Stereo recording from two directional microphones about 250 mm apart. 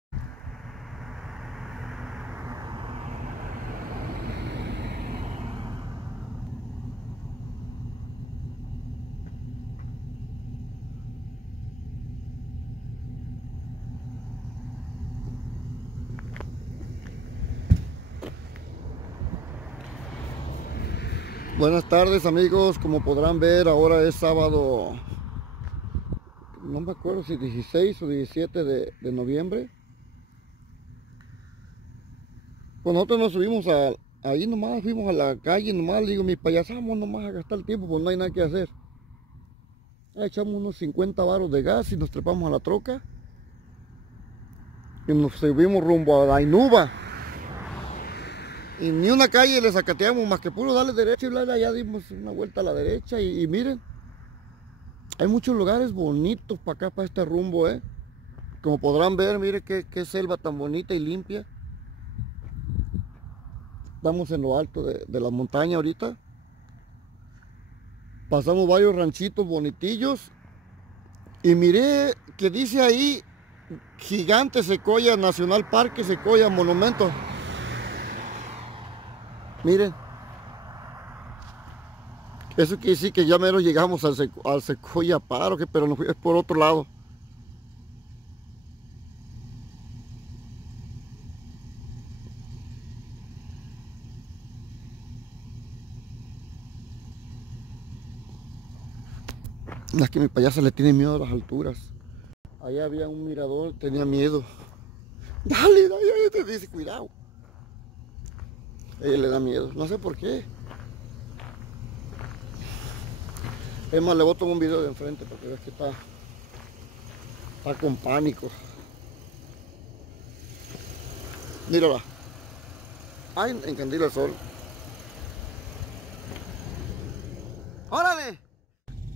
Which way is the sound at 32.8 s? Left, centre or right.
Centre.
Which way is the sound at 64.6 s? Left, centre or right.
Right.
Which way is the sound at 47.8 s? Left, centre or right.
Left.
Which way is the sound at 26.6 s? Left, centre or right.
Right.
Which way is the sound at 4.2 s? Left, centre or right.
Right.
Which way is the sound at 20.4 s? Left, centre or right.
Left.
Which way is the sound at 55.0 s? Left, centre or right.
Right.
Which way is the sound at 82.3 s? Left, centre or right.
Centre.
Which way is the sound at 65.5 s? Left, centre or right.
Right.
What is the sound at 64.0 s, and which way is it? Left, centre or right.
Speech, right.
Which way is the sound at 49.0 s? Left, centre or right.
Right.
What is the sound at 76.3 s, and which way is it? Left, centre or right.
Vehicle, right.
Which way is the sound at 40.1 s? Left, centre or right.
Right.